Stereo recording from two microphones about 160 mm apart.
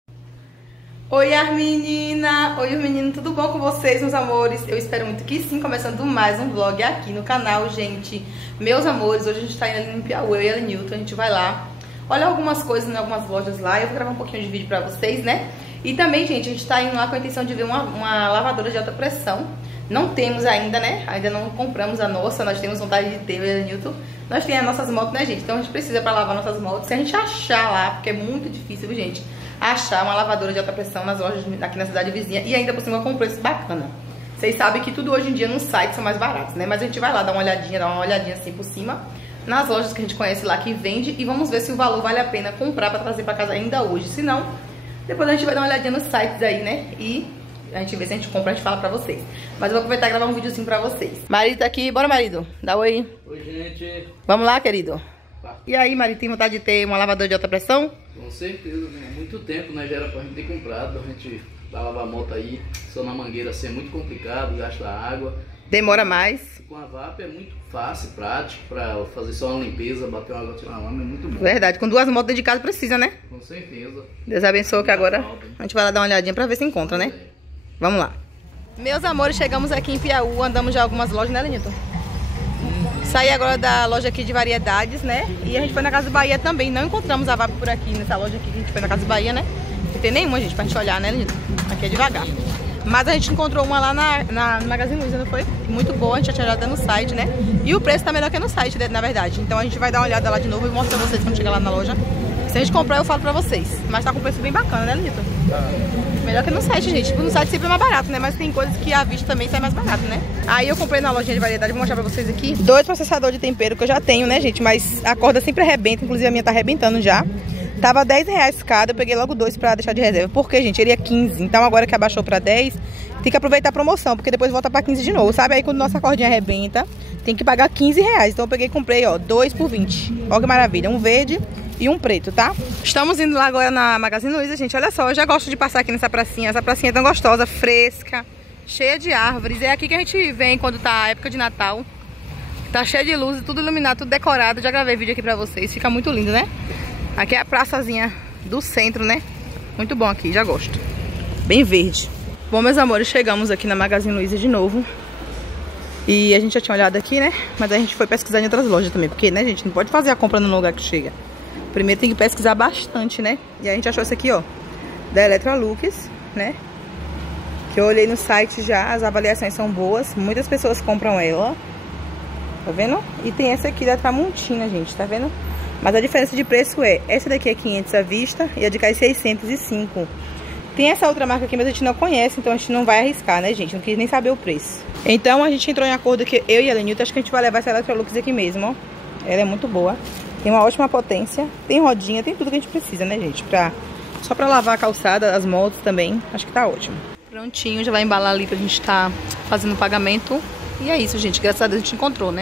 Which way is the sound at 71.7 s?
20° left (ahead or behind).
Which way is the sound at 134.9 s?
5° right (ahead or behind).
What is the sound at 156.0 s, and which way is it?
Speech, 30° left (ahead or behind).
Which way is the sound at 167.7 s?
20° left (ahead or behind).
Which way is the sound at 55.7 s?
15° left (ahead or behind).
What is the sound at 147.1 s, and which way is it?
Speech, 10° right (ahead or behind).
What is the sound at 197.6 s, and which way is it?
Speech, 5° right (ahead or behind).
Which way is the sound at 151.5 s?
10° right (ahead or behind).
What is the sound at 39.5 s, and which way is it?
A woman's voice, 5° right (ahead or behind).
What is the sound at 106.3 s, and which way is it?
Speech, centre (ahead or behind).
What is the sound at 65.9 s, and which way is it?
Speech, 20° left (ahead or behind).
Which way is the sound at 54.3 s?
10° right (ahead or behind).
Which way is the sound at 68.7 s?
Centre (ahead or behind).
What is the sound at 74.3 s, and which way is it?
Speech, 5° left (ahead or behind).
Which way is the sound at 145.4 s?
30° right (ahead or behind).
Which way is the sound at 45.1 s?
10° right (ahead or behind).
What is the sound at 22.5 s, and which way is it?
A woman's voice, 5° right (ahead or behind).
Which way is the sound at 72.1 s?
Centre (ahead or behind).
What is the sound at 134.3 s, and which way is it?
Speech, 20° right (ahead or behind).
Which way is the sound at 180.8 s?
5° left (ahead or behind).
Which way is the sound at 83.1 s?
Centre (ahead or behind).